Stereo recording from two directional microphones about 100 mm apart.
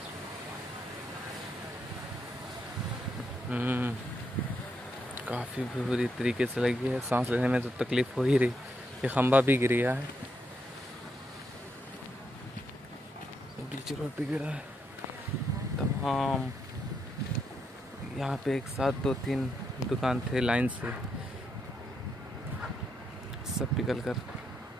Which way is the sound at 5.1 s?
15° right (ahead or behind).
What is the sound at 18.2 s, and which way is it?
Speech, centre (ahead or behind).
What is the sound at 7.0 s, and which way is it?
Speech, 25° right (ahead or behind).